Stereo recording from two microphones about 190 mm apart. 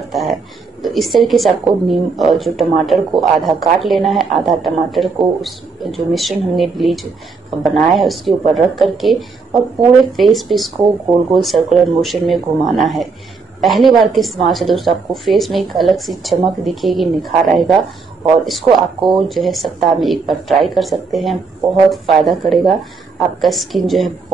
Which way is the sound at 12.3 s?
Centre (ahead or behind).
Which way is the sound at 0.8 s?
Centre (ahead or behind).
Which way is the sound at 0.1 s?
Centre (ahead or behind).